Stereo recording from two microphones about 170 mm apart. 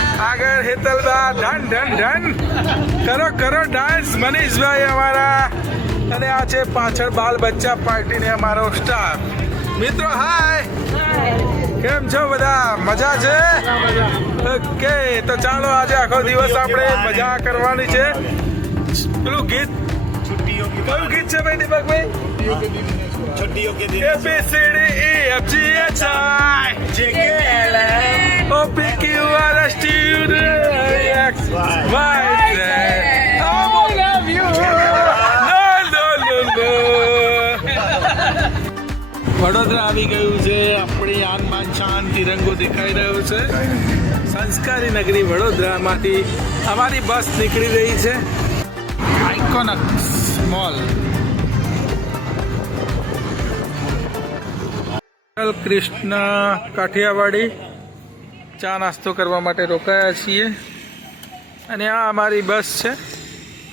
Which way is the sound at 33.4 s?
20° left (ahead or behind).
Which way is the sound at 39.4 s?
40° left (ahead or behind).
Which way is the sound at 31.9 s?
10° left (ahead or behind).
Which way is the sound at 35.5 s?
10° left (ahead or behind).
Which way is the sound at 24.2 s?
5° left (ahead or behind).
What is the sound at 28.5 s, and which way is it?
Music, 15° left (ahead or behind).